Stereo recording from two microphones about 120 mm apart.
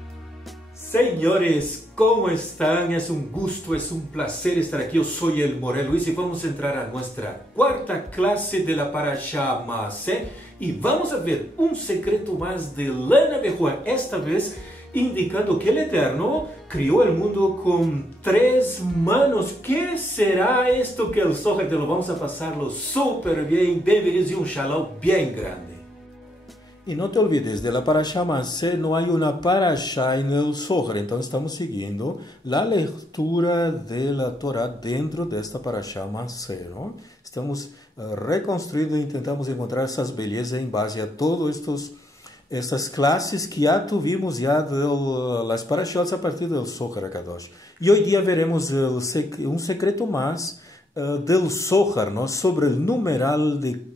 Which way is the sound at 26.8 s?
35° left (ahead or behind).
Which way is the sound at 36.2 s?
30° left (ahead or behind).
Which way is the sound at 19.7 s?
15° left (ahead or behind).